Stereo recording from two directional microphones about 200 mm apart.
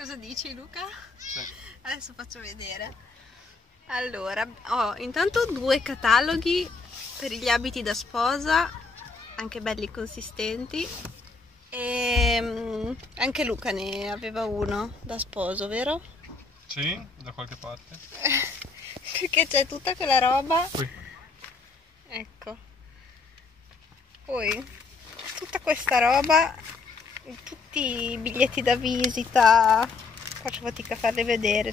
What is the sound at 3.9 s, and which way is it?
Speech, 5° right (ahead or behind).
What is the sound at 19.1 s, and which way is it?
Speech, 10° left (ahead or behind).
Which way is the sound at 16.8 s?
5° right (ahead or behind).